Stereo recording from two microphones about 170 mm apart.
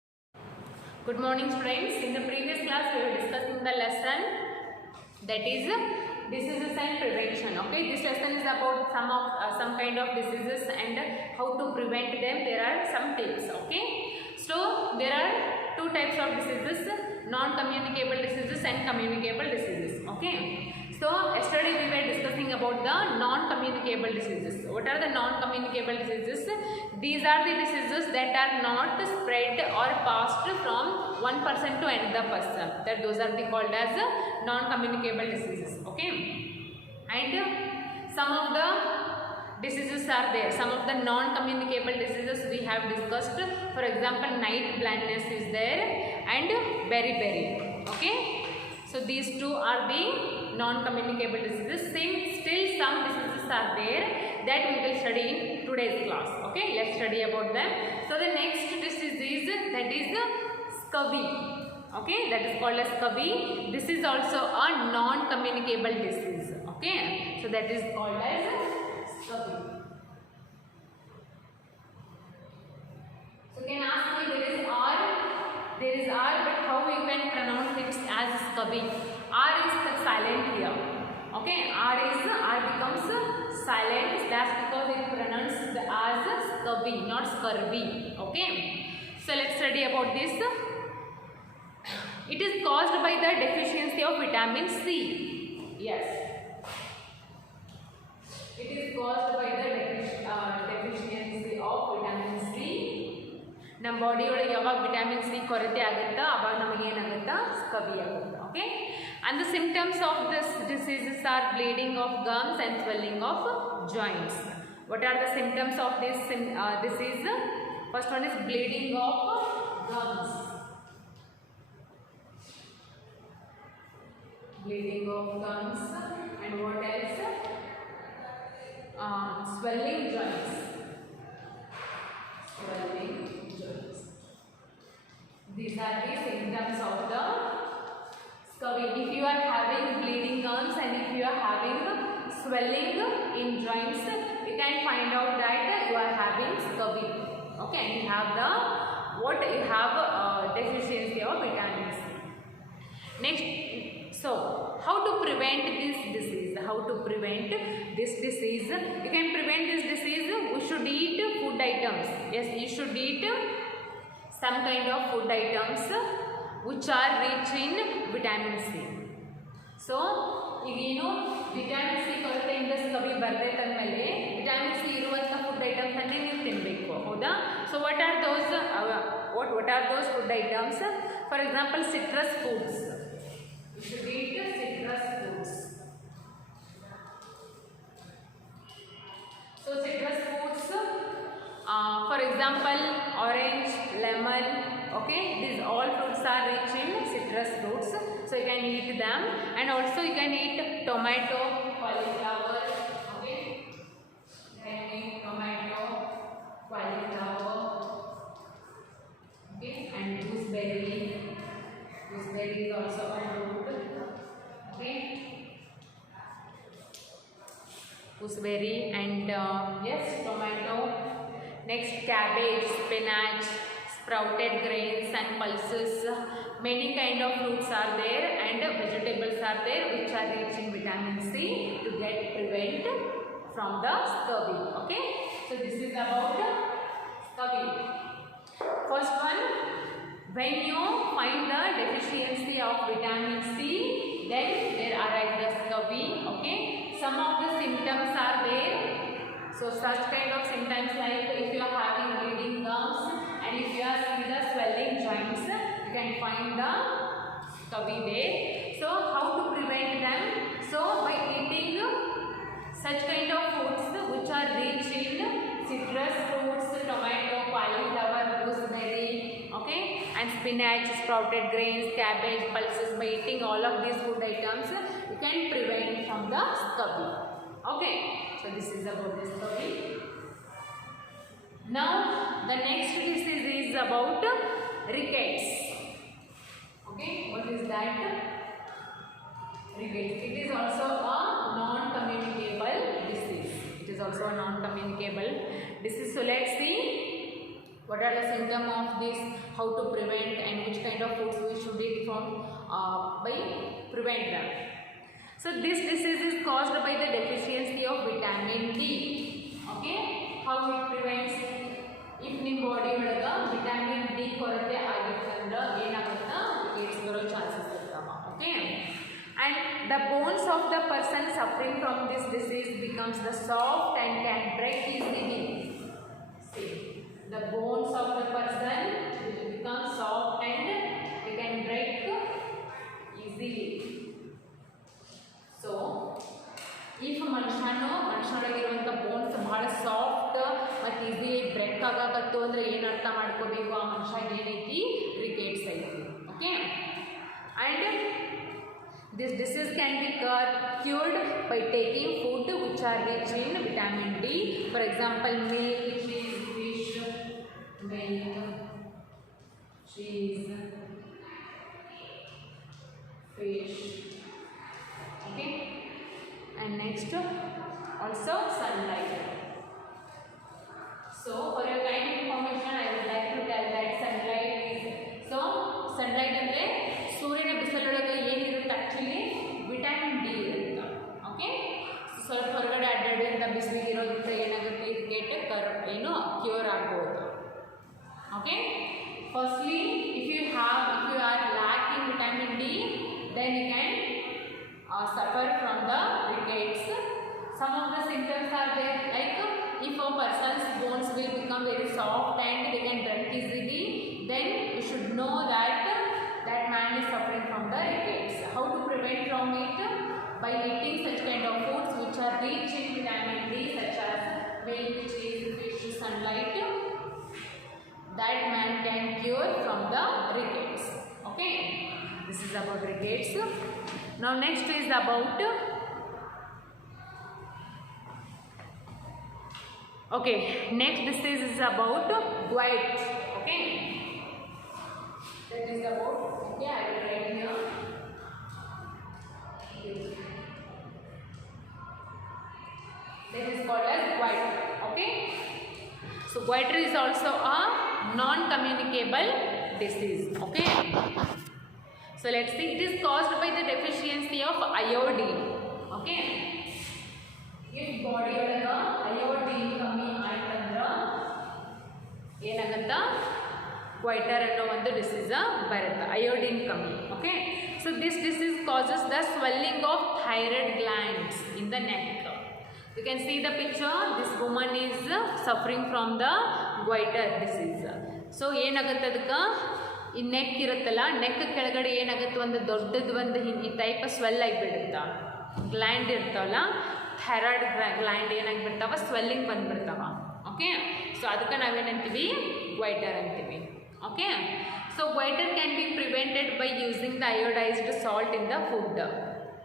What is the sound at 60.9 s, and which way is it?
A woman's voice, 10° right (ahead or behind).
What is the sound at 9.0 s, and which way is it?
A woman's voice, 10° right (ahead or behind).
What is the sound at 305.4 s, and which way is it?
A woman's voice, 10° right (ahead or behind).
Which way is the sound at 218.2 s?
5° right (ahead or behind).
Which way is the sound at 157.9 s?
15° right (ahead or behind).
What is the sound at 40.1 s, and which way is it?
A woman's voice, centre (ahead or behind).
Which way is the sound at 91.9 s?
Centre (ahead or behind).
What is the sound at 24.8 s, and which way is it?
A woman's voice, centre (ahead or behind).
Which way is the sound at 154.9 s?
Centre (ahead or behind).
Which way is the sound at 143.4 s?
10° right (ahead or behind).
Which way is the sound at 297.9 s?
20° right (ahead or behind).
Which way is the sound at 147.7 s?
15° right (ahead or behind).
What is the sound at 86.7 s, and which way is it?
A woman's voice, 5° right (ahead or behind).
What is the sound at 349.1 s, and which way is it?
A woman's voice, 20° right (ahead or behind).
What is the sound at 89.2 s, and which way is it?
A woman's voice, centre (ahead or behind).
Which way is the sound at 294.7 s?
5° right (ahead or behind).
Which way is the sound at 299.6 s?
25° right (ahead or behind).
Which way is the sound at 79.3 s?
5° right (ahead or behind).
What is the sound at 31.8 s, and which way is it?
A woman's voice, centre (ahead or behind).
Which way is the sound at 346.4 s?
20° right (ahead or behind).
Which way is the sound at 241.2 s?
10° right (ahead or behind).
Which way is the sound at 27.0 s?
5° right (ahead or behind).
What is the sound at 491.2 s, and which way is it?
A woman's voice, centre (ahead or behind).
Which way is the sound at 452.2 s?
5° right (ahead or behind).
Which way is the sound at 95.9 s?
Centre (ahead or behind).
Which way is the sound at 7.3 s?
20° right (ahead or behind).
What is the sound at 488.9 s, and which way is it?
A woman's voice, centre (ahead or behind).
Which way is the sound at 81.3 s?
10° right (ahead or behind).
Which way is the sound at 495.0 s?
10° left (ahead or behind).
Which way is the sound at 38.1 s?
10° right (ahead or behind).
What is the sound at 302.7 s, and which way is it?
A man's voice, 20° right (ahead or behind).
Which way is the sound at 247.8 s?
10° right (ahead or behind).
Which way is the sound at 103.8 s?
10° right (ahead or behind).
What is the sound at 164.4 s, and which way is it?
A woman's voice, 10° right (ahead or behind).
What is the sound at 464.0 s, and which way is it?
A woman's voice, 10° right (ahead or behind).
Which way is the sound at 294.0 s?
15° right (ahead or behind).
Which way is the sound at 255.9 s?
15° right (ahead or behind).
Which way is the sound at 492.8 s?
Centre (ahead or behind).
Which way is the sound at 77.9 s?
Centre (ahead or behind).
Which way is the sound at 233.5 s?
10° right (ahead or behind).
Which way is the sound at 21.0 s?
15° right (ahead or behind).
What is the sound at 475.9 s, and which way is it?
A woman's voice, 5° right (ahead or behind).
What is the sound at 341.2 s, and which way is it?
A woman's voice, 25° right (ahead or behind).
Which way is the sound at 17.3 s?
10° right (ahead or behind).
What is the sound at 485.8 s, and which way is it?
A woman's voice, 5° right (ahead or behind).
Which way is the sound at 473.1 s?
5° right (ahead or behind).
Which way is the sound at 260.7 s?
15° right (ahead or behind).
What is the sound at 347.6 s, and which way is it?
A woman's voice, 20° right (ahead or behind).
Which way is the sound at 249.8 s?
15° right (ahead or behind).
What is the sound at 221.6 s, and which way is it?
A woman's voice, 15° right (ahead or behind).